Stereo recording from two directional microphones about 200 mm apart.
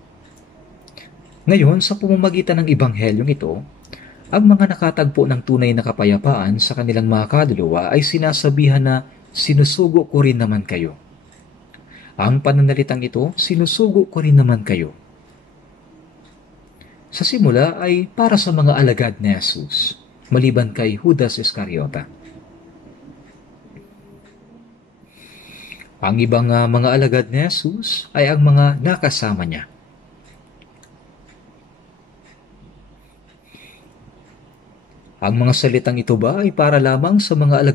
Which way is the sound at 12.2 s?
45° left (ahead or behind).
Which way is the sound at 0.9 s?
45° left (ahead or behind).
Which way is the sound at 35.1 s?
45° left (ahead or behind).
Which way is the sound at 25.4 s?
40° left (ahead or behind).